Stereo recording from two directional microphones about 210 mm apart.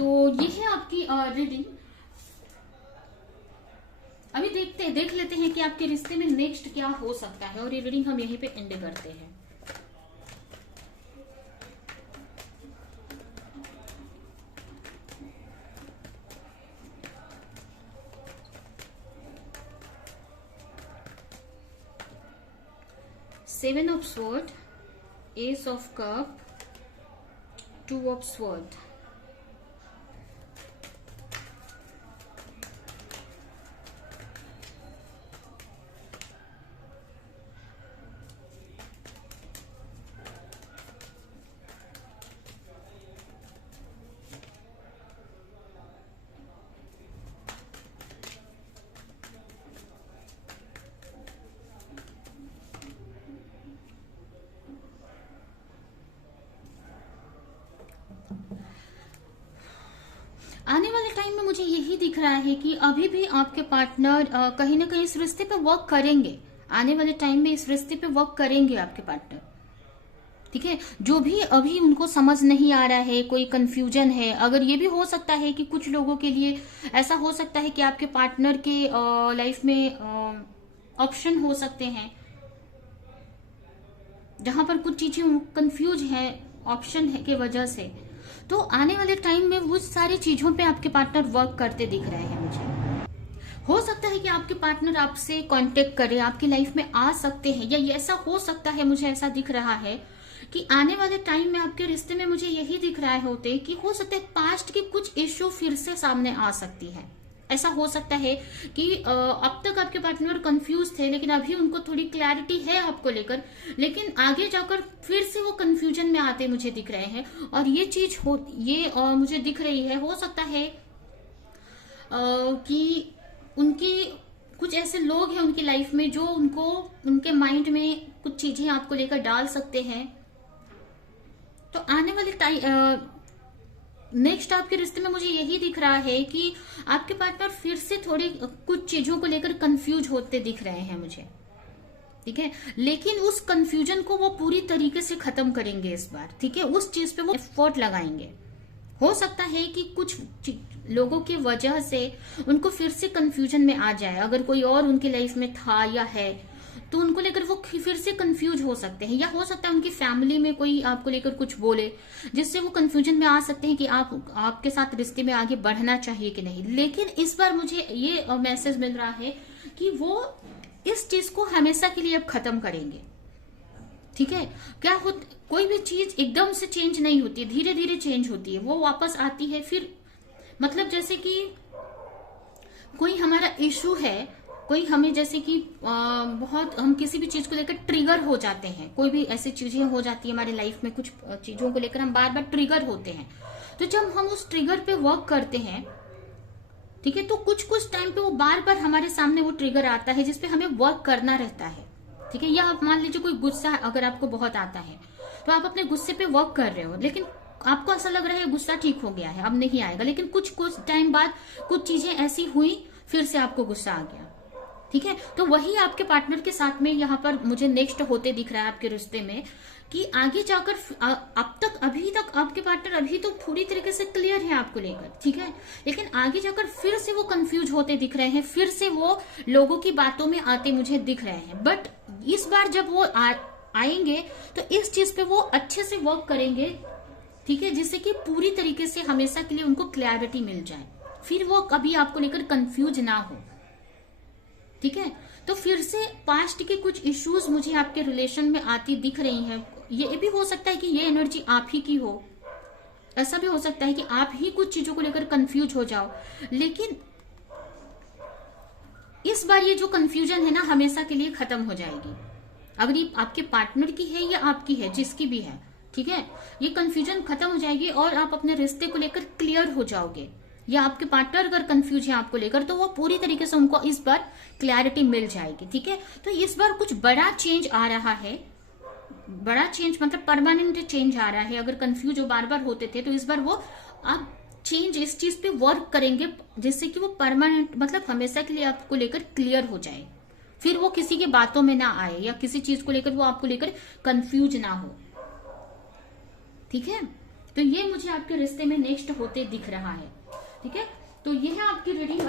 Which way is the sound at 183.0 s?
50° left (ahead or behind).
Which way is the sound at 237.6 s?
50° left (ahead or behind).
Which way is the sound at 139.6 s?
55° left (ahead or behind).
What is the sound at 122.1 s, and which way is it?
A woman's voice, 50° left (ahead or behind).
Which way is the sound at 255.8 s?
50° left (ahead or behind).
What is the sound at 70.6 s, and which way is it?
A woman's voice, 50° left (ahead or behind).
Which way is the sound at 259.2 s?
50° left (ahead or behind).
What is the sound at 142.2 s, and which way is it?
A woman's voice, 50° left (ahead or behind).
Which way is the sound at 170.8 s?
50° left (ahead or behind).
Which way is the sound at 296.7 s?
50° left (ahead or behind).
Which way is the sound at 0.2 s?
50° left (ahead or behind).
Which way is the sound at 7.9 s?
55° left (ahead or behind).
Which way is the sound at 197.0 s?
50° left (ahead or behind).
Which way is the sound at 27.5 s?
50° left (ahead or behind).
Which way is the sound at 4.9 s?
50° left (ahead or behind).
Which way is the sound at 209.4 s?
55° left (ahead or behind).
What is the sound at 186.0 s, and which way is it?
A woman's voice, 55° left (ahead or behind).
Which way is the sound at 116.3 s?
55° left (ahead or behind).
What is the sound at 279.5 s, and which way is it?
A woman's voice, 50° left (ahead or behind).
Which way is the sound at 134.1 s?
50° left (ahead or behind).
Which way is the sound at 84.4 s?
50° left (ahead or behind).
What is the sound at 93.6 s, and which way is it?
A woman's voice, 50° left (ahead or behind).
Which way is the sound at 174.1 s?
50° left (ahead or behind).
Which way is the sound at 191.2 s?
35° left (ahead or behind).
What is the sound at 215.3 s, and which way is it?
A woman's voice, 50° left (ahead or behind).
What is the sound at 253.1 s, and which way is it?
A woman's voice, 50° left (ahead or behind).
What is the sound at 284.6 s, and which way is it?
A woman's voice, 55° left (ahead or behind).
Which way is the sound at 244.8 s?
50° left (ahead or behind).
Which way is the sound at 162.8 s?
50° left (ahead or behind).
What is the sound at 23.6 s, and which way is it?
A woman's voice, 50° left (ahead or behind).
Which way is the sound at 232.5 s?
50° left (ahead or behind).